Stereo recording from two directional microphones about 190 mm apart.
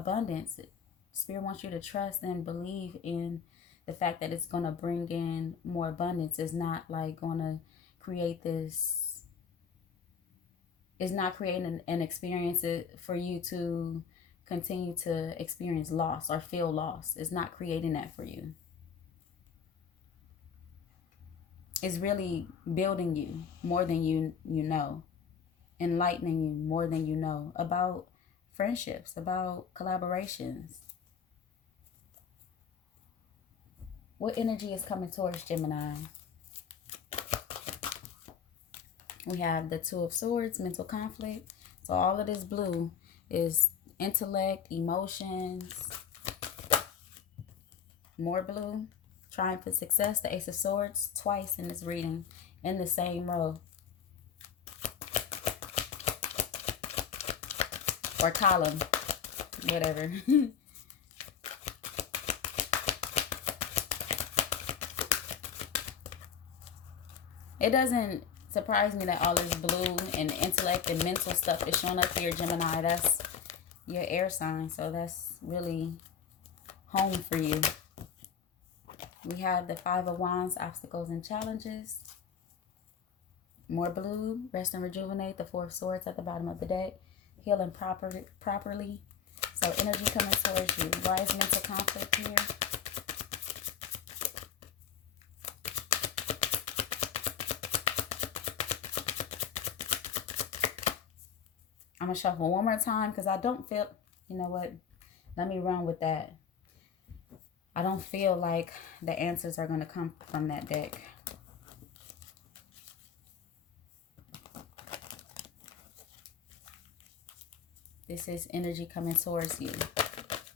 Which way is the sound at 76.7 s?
35° left (ahead or behind).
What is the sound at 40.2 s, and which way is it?
Speech, 40° left (ahead or behind).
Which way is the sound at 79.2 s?
50° left (ahead or behind).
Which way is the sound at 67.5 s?
45° left (ahead or behind).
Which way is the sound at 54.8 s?
35° left (ahead or behind).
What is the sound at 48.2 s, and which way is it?
Speech, 45° left (ahead or behind).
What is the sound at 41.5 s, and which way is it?
Speech, 40° left (ahead or behind).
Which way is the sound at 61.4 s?
35° left (ahead or behind).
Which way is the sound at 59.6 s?
35° left (ahead or behind).